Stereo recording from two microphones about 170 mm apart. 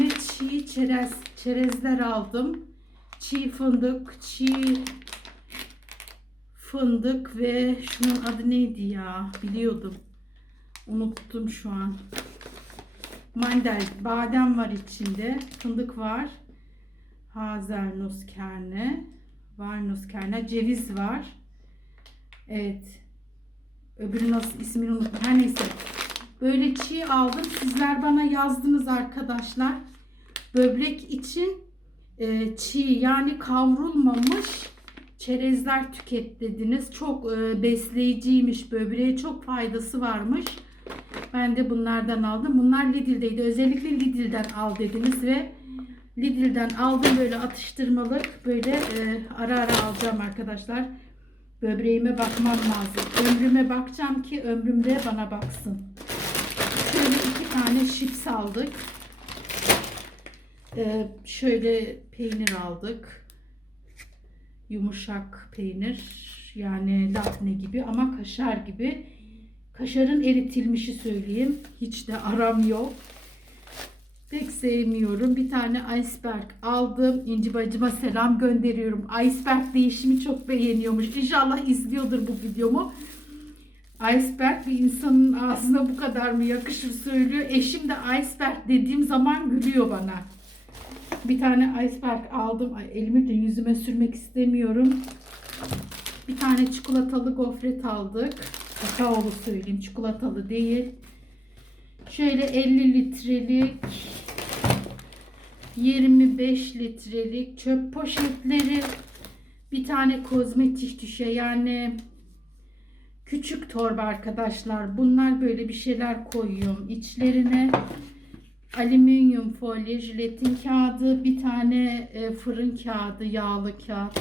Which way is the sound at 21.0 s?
15° right (ahead or behind).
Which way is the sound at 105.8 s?
10° right (ahead or behind).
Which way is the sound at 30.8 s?
15° right (ahead or behind).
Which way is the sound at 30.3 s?
5° right (ahead or behind).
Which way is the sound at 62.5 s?
15° right (ahead or behind).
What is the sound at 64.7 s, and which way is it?
A woman's voice, 10° right (ahead or behind).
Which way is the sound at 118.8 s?
10° right (ahead or behind).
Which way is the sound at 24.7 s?
15° right (ahead or behind).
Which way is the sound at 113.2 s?
15° right (ahead or behind).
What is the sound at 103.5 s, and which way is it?
Speech, 10° right (ahead or behind).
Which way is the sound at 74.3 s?
15° right (ahead or behind).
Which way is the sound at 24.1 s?
Centre (ahead or behind).